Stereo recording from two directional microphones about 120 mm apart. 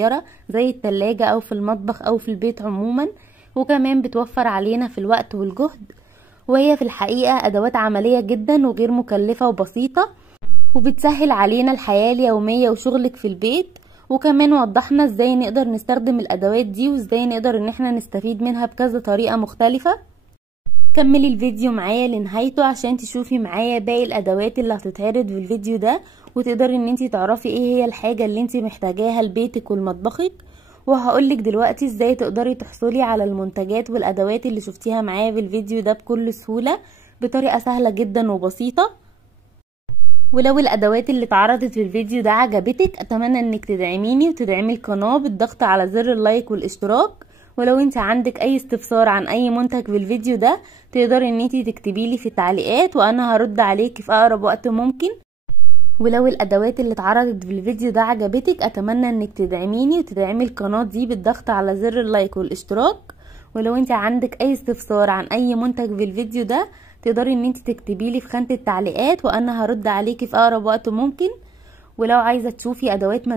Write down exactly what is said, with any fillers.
زي التلاجة او في المطبخ او في البيت عموما، وكمان بتوفر علينا في الوقت والجهد، وهي في الحقيقة ادوات عملية جدا وغير مكلفة وبسيطة، وبتسهل علينا الحياة اليومية وشغلك في البيت. وكمان وضحنا ازاي نقدر نستخدم الادوات دي وازاي نقدر ان احنا نستفيد منها بكذا طريقة مختلفة. كملي الفيديو معايا لنهايته عشان تشوفي معايا باقي الادوات اللي هتتعرض في الفيديو ده، وتقدري ان انتي تعرفي ايه هي الحاجة اللي انتي محتاجاها لبيتك ولمطبخك. وهقولك دلوقتي ازاي تقدري تحصلي على المنتجات والادوات اللي شفتيها معايا في الفيديو ده بكل سهولة بطريقة سهلة جدا وبسيطة. ولو الادوات اللي اتعرضت في الفيديو ده عجبتك، اتمنى انك تدعميني وتدعمي القناة بالضغط على زر اللايك والاشتراك. ولو انت عندك اي استفسار عن اي منتج في الفيديو ده، تقدري ان انت تكتبيلي في التعليقات وانا هرد عليكي في اقرب وقت ممكن. ولو الادوات اللي اتعرضت في الفيديو ده عجبتك، اتمنى انك تدعميني وتدعمي القناة دي بالضغط على زر اللايك والاشتراك. ولو انت عندك اي استفسار عن اي منتج في الفيديو ده، تقدري ان انت تكتبيلي في خانة التعليقات وانا هرد عليكي في اقرب وقت ممكن. ولو عايزة تشوفي ادوات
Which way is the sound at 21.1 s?
25° right (ahead or behind).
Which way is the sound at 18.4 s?
25° right (ahead or behind).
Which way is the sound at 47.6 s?
20° right (ahead or behind).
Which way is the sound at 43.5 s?
25° right (ahead or behind).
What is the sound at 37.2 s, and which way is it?
A woman's voice, 20° right (ahead or behind).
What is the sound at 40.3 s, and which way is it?
A woman's voice, 25° right (ahead or behind).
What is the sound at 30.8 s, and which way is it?
A woman's voice, 25° right (ahead or behind).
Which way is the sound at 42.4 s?
25° right (ahead or behind).